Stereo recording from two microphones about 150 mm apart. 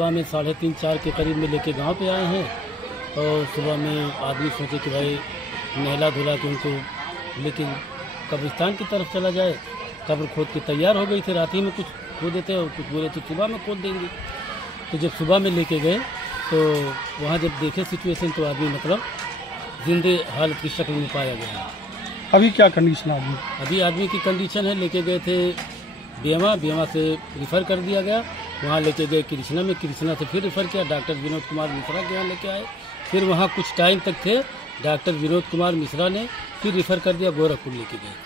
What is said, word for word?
सुबह में साढ़े तीन चार के करीब में लेके गांव पे आए हैं और सुबह में आदमी सोचे कि भाई नहला धुला के उनको लेकिन कब्रिस्तान की तरफ चला जाए। कब्र खोद के तैयार हो गई थी, रात ही में कुछ खोद देते और कुछ बोले तो सुबह में खोद देंगे। तो जब सुबह में लेके गए तो वहाँ जब देखे सिचुएशन तो आदमी मतलब जिंदे हालत की शक्ल में पाया गया। अभी क्या कंडीशन आदमी? अभी आदमी की कंडीशन है, लेके गए थे बीमा बीमा से रिफ़र कर दिया गया, वहाँ लेके गए कृष्णा में, कृष्णा से फिर रिफ़र किया डॉक्टर विनोद कुमार मिश्रा के यहाँ लेके आए। फिर वहाँ कुछ टाइम तक थे, डॉक्टर विनोद कुमार मिश्रा ने फिर रिफ़र कर दिया, गोरखपुर लेके गए।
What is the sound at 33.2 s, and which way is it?
Speech, 35° left (ahead or behind).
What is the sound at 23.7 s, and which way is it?
Speech, 30° left (ahead or behind).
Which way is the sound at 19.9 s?
35° left (ahead or behind).